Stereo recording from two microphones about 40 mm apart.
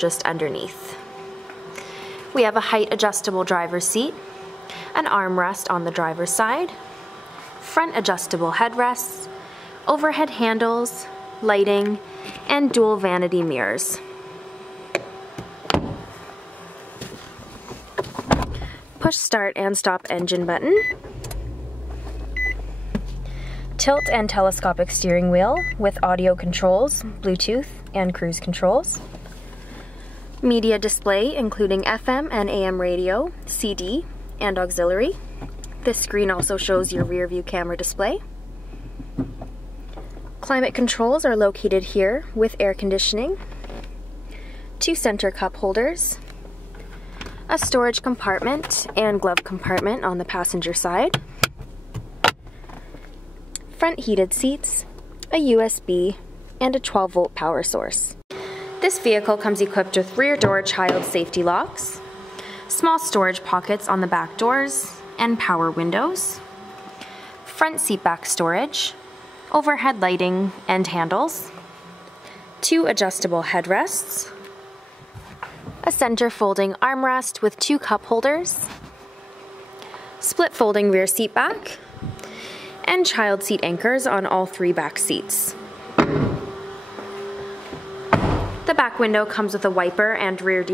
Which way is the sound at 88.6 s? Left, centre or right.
Centre.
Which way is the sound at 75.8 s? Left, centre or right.
Left.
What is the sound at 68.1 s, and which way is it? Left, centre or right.
A woman's voice, centre.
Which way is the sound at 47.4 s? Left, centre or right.
Left.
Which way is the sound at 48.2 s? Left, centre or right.
Left.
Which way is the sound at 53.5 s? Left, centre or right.
Left.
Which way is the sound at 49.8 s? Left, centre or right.
Left.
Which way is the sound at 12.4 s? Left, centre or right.
Centre.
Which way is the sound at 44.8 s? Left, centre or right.
Centre.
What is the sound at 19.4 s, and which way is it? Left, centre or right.
A woman's voice, left.